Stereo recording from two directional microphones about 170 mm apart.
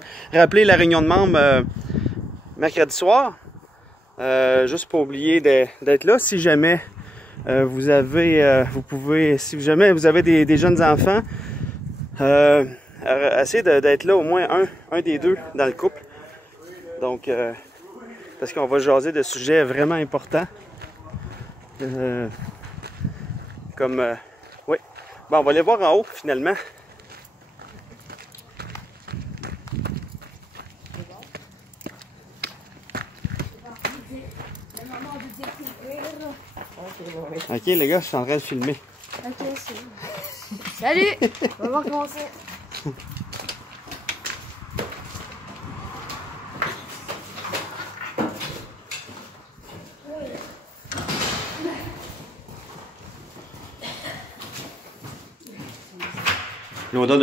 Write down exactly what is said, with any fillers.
Rappelez la réunion de membres euh, mercredi soir. Euh, juste pas oublier d'être là. Si jamais euh, vous avez, euh, vous pouvez, si jamais vous avez des, des jeunes enfants, euh, essayez d'être là au moins un, un des deux dans le couple. Donc, euh, parce qu'on va jaser de sujets vraiment importants. Euh, comme, euh, oui. Bon, on va aller voir en haut finalement. Ok les gars, je suis en train de filmer. Ok, c'est... Salut. On va recommencer. L'odeur de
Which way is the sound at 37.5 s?
15° left (ahead or behind).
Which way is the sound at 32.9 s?
65° right (ahead or behind).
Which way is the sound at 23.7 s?
5° left (ahead or behind).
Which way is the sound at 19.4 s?
Centre (ahead or behind).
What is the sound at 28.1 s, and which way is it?
Run, 65° right (ahead or behind).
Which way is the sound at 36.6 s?
50° right (ahead or behind).